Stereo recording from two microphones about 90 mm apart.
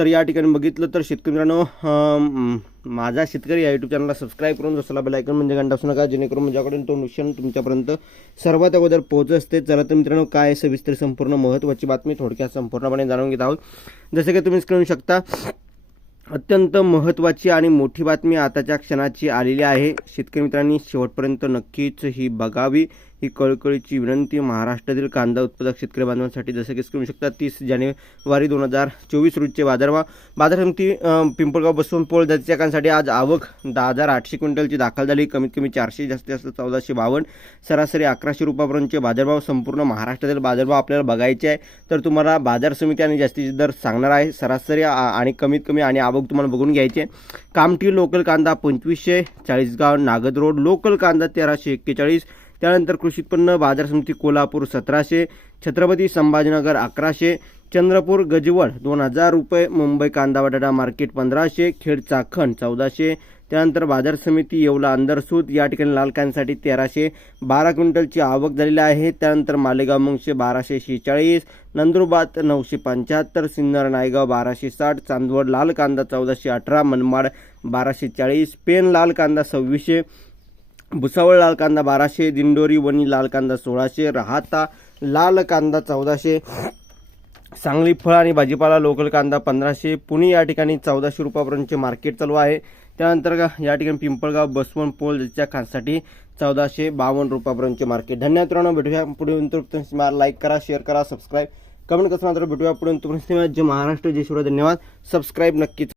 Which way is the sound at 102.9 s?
20° left (ahead or behind).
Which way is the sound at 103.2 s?
5° right (ahead or behind).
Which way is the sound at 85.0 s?
35° left (ahead or behind).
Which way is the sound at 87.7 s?
15° left (ahead or behind).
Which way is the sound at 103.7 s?
15° right (ahead or behind).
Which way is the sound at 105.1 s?
10° left (ahead or behind).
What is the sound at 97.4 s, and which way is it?
A man's voice, 35° left (ahead or behind).